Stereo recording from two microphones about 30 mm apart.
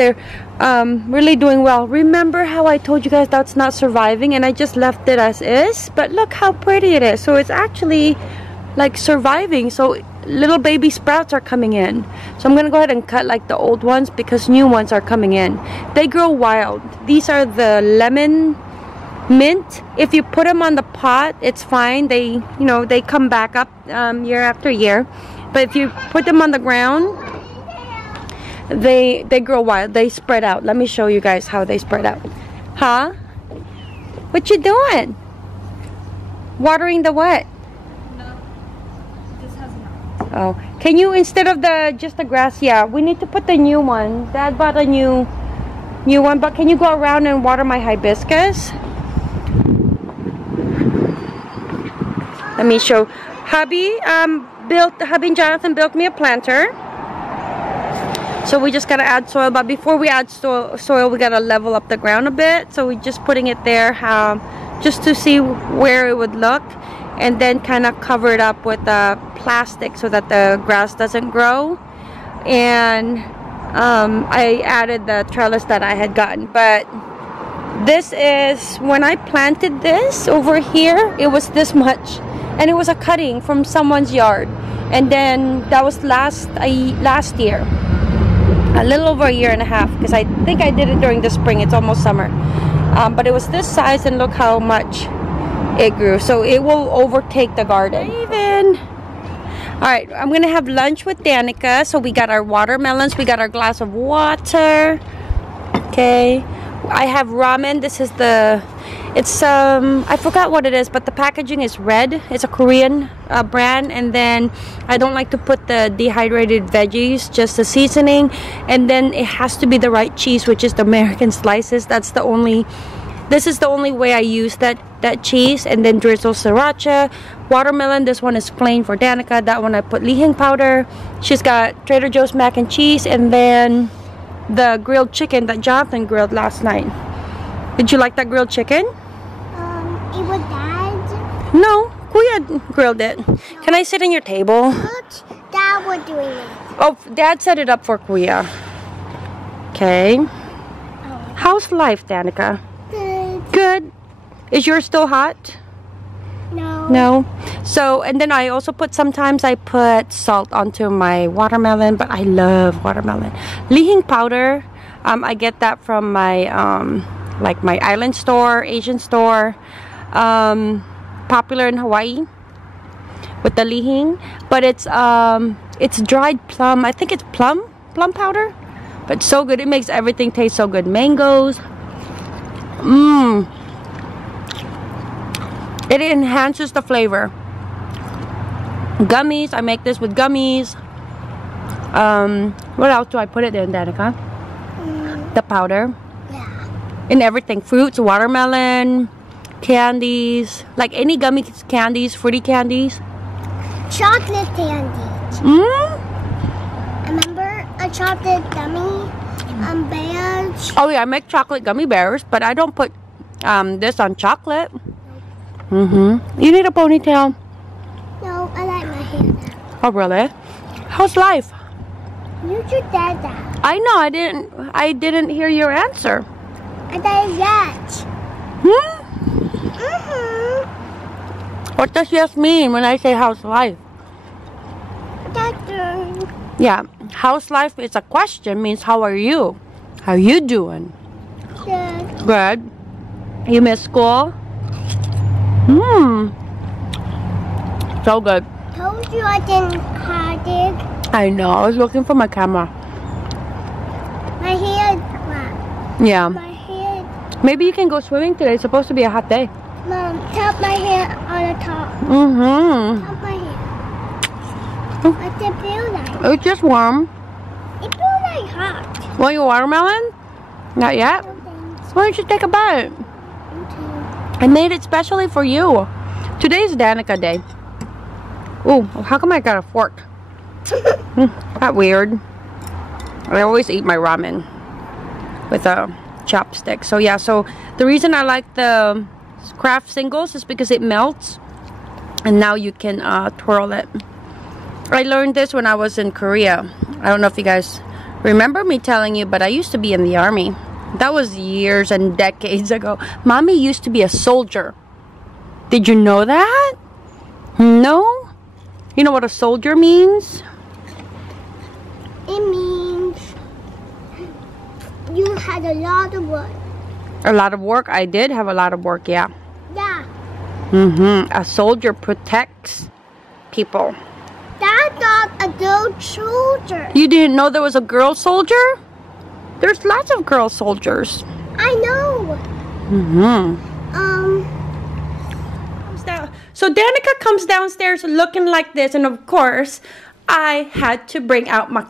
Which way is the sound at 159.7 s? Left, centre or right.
Centre.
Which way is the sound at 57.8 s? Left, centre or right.
Left.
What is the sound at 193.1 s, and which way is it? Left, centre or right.
Speech, right.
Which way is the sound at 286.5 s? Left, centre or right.
Right.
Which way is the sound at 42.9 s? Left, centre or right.
Left.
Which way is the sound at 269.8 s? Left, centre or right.
Right.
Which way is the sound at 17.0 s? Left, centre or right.
Left.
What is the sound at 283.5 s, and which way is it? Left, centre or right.
Speech, right.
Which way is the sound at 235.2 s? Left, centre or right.
Centre.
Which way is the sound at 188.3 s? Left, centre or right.
Centre.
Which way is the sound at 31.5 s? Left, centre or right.
Centre.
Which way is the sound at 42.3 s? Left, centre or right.
Centre.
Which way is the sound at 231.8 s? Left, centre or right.
Centre.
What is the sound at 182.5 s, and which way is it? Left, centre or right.
Boat, right.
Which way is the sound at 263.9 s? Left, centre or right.
Centre.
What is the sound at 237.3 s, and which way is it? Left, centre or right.
Speech, right.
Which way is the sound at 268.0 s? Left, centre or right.
Centre.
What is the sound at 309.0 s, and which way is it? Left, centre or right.
Speech, right.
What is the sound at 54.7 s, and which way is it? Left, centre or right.
Speech, left.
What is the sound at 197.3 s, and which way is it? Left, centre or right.
Speech, right.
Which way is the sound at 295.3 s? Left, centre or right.
Centre.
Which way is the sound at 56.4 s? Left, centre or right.
Left.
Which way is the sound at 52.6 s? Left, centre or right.
Left.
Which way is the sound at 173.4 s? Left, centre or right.
Right.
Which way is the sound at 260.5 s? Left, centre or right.
Right.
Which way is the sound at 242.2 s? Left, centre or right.
Right.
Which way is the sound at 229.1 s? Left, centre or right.
Right.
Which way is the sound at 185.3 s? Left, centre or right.
Centre.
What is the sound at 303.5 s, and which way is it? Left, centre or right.
Speech, right.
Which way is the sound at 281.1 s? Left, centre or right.
Right.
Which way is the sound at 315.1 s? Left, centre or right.
Centre.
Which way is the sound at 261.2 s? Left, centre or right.
Centre.